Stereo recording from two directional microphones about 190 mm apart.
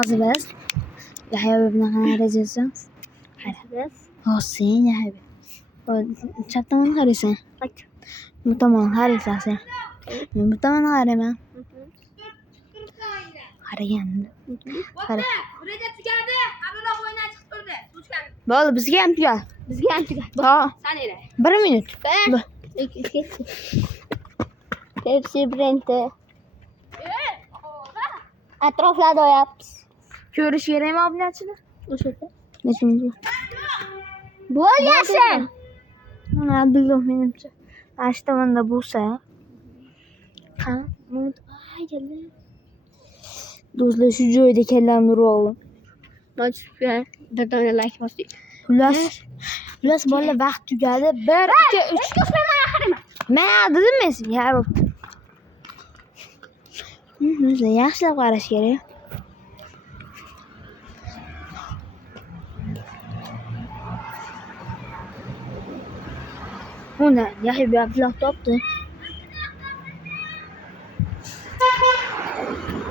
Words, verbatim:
bas Yaxya ibn Resistance bas Oh sim, Yaxya Já estamos na Harissa Bak Tamam Harissa sen Tamam Harima Haragan Hara Buraya tugadi Abdulloh o'yindan chiqib turdi Bo'ldi bizga ham tugadi bizga ham tugadi ha sanaylar bir minut Pepsi brendi atroflarda o'yapmiz ko'rish kerakmi obunachilar o'sha yerda nechinchi bo'lgansan mana Abdulloh menimcha mana tomonda bo'lsa ha ay keldi do'stlar shu joyda kallamni urib oldim nochka bir dona like bosdik xullas xullas bolalar vaqt tugadi bir ikki uch men dedim men sizga Bizda yaxshilab qarash kerak. Bunda Yaxya Abdulloh topdi.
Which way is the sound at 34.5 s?
15° right (ahead or behind).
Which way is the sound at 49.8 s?
25° left (ahead or behind).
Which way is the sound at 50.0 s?
15° left (ahead or behind).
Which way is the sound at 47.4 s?
45° left (ahead or behind).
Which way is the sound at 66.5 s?
5° left (ahead or behind).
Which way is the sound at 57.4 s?
25° left (ahead or behind).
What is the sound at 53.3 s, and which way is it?
Speech, 15° left (ahead or behind).